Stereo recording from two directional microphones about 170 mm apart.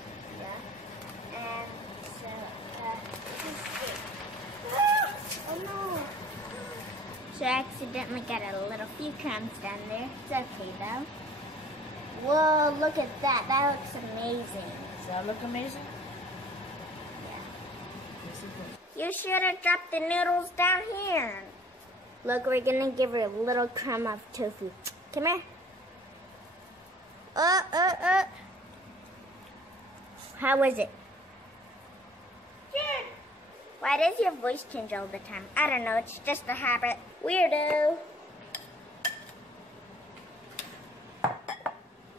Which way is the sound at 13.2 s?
20° right (ahead or behind).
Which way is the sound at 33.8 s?
5° left (ahead or behind).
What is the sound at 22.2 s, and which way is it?
A woman's voice, 15° right (ahead or behind).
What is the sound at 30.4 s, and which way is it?
A woman's voice, 10° right (ahead or behind).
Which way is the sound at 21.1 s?
15° left (ahead or behind).